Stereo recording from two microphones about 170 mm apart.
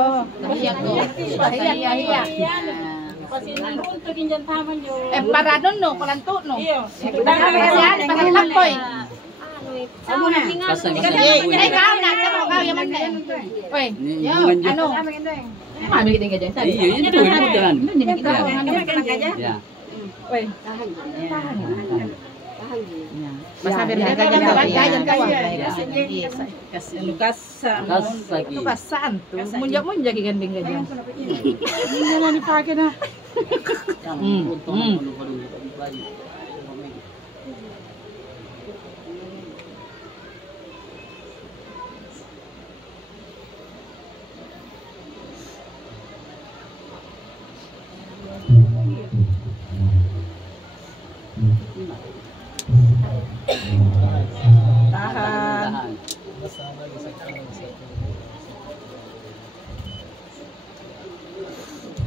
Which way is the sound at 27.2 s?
60° right (ahead or behind).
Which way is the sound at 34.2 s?
35° right (ahead or behind).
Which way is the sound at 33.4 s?
30° right (ahead or behind).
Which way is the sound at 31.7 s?
15° left (ahead or behind).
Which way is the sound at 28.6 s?
10° left (ahead or behind).